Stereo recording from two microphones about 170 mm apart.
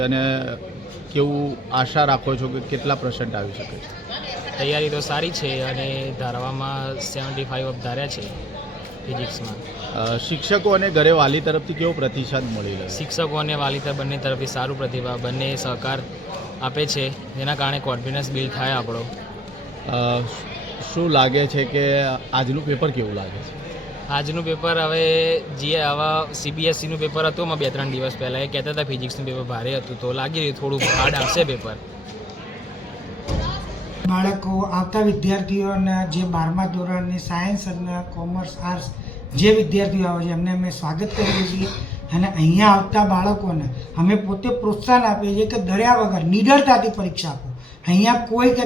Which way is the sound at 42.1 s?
5° left (ahead or behind).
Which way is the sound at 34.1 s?
10° left (ahead or behind).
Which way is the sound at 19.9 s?
35° right (ahead or behind).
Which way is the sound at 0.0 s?
30° right (ahead or behind).